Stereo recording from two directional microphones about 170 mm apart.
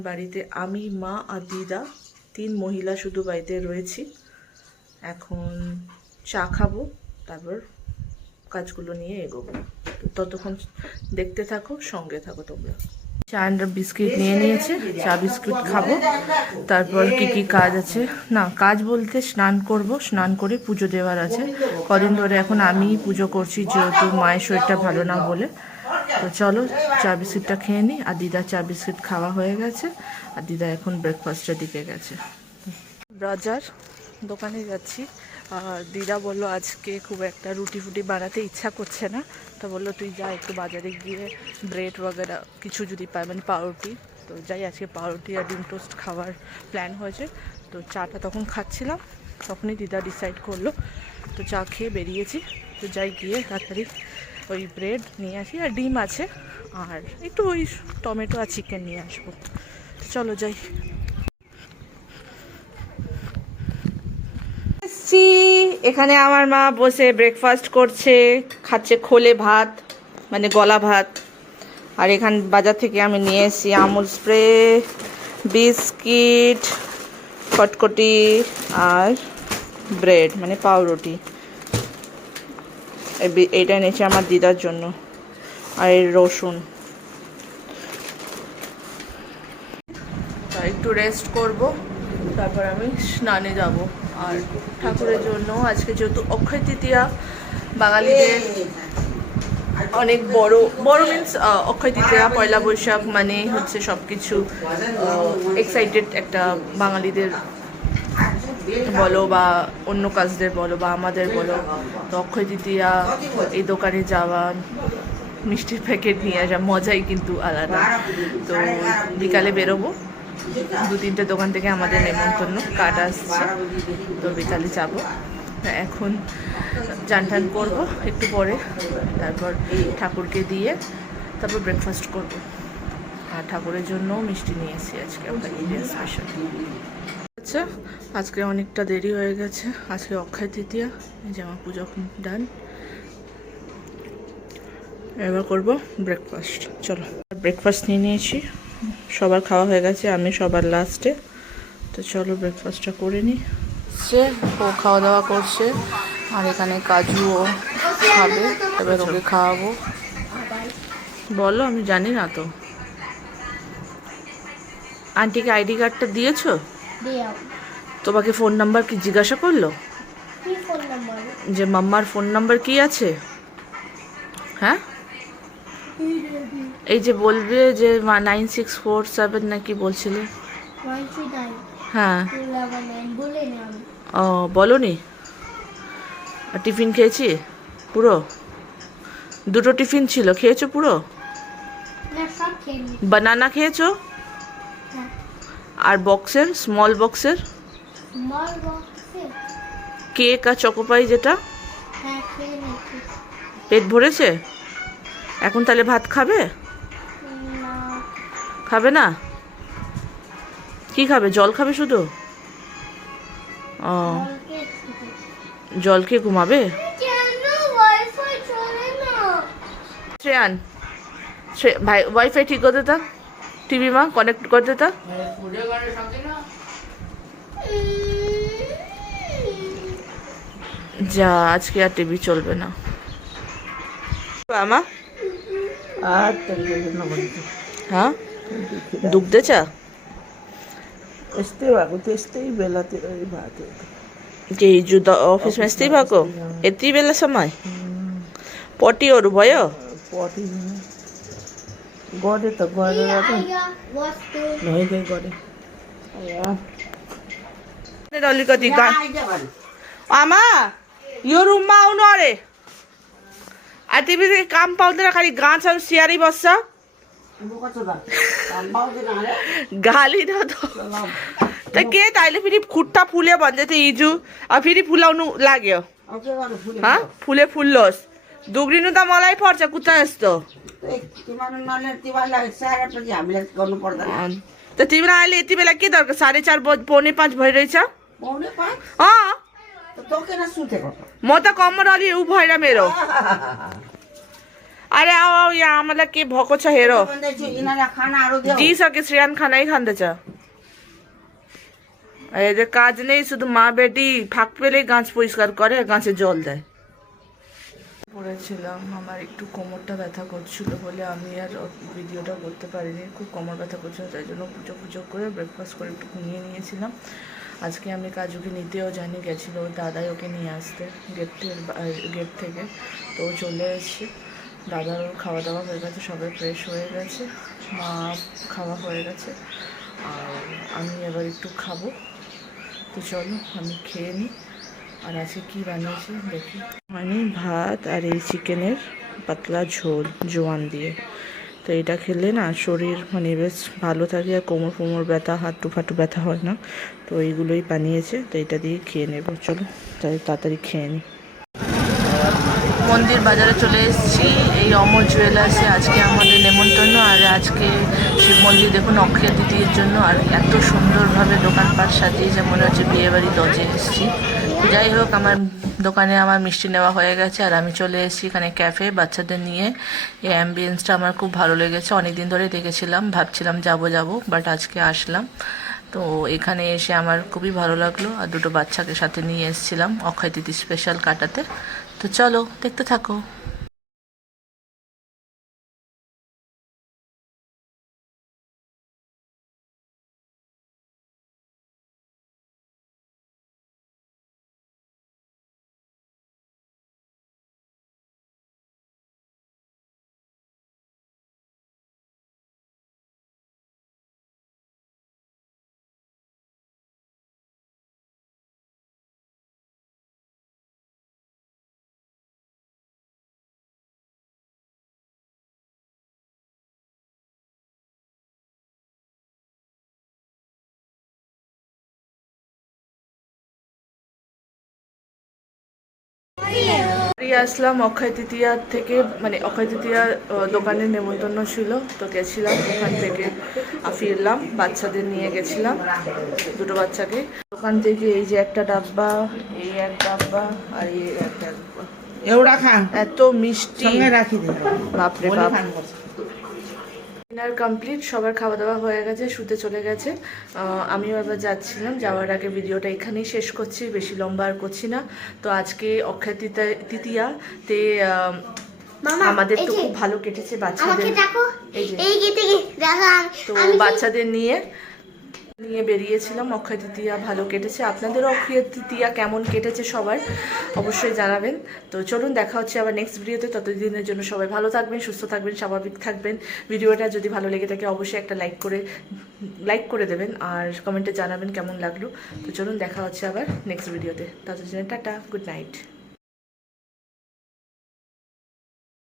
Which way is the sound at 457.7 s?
5° right (ahead or behind).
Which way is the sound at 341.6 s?
5° left (ahead or behind).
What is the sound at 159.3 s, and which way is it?
Speech, 25° right (ahead or behind).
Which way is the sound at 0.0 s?
Centre (ahead or behind).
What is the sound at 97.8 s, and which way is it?
A man's voice, centre (ahead or behind).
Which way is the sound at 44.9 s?
10° left (ahead or behind).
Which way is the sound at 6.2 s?
5° right (ahead or behind).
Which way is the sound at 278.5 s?
25° right (ahead or behind).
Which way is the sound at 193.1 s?
Centre (ahead or behind).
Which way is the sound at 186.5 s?
5° right (ahead or behind).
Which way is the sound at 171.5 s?
Centre (ahead or behind).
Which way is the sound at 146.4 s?
10° right (ahead or behind).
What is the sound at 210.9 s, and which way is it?
Speech, centre (ahead or behind).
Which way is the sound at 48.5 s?
Centre (ahead or behind).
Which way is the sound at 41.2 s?
Centre (ahead or behind).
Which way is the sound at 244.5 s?
5° right (ahead or behind).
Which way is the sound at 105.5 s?
10° right (ahead or behind).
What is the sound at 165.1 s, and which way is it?
A woman's voice, centre (ahead or behind).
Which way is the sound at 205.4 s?
Centre (ahead or behind).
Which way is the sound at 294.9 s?
Centre (ahead or behind).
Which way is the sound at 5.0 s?
Centre (ahead or behind).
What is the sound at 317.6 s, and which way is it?
Speech, centre (ahead or behind).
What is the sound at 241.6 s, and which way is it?
Speech, 10° right (ahead or behind).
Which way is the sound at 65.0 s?
20° right (ahead or behind).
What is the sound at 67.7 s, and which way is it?
Speech, 10° right (ahead or behind).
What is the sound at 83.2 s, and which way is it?
A woman's voice, 5° right (ahead or behind).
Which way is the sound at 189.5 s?
5° right (ahead or behind).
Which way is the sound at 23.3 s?
5° left (ahead or behind).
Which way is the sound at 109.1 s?
5° right (ahead or behind).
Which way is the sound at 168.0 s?
5° right (ahead or behind).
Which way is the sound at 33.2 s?
Centre (ahead or behind).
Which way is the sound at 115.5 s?
Centre (ahead or behind).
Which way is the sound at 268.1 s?
15° right (ahead or behind).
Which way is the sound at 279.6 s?
30° right (ahead or behind).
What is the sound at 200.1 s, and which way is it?
Speech, 5° right (ahead or behind).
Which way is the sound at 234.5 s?
5° right (ahead or behind).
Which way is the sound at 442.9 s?
Centre (ahead or behind).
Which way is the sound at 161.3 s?
Centre (ahead or behind).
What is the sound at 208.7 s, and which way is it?
Speech, centre (ahead or behind).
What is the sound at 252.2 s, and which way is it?
Speech, 20° right (ahead or behind).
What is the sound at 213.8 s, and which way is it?
Speech, centre (ahead or behind).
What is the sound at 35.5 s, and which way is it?
Speech, 10° left (ahead or behind).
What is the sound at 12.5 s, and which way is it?
Speech, 15° left (ahead or behind).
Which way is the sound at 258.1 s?
Centre (ahead or behind).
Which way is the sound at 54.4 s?
Centre (ahead or behind).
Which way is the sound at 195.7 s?
Centre (ahead or behind).